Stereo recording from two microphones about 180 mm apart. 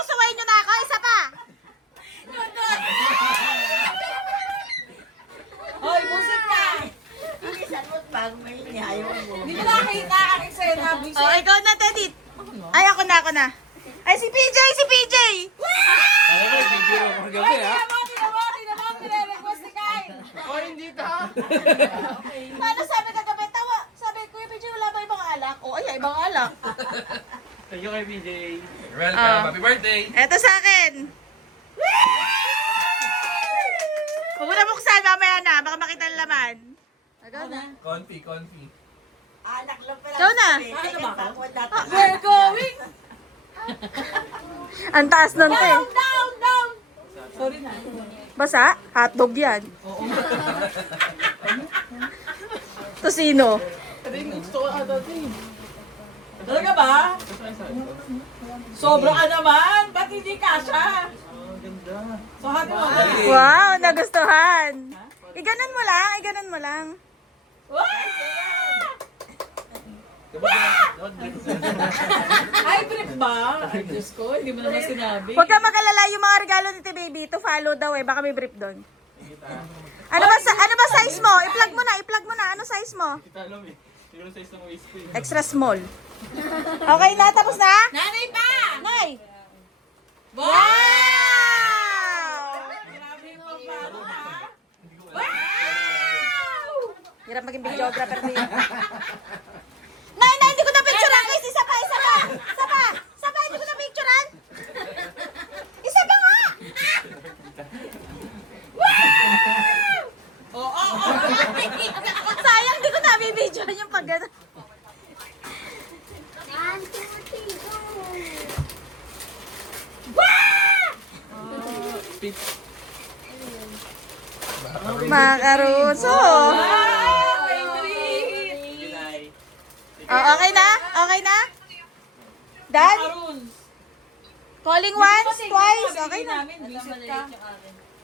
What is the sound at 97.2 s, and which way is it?
A man's voice, 20° right (ahead or behind).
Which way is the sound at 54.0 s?
Centre (ahead or behind).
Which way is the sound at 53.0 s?
20° right (ahead or behind).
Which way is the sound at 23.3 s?
20° right (ahead or behind).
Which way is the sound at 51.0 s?
Centre (ahead or behind).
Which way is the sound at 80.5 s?
15° right (ahead or behind).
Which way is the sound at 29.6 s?
25° left (ahead or behind).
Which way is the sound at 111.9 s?
Centre (ahead or behind).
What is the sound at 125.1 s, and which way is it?
Music, 15° right (ahead or behind).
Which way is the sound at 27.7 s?
Centre (ahead or behind).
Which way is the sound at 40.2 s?
20° right (ahead or behind).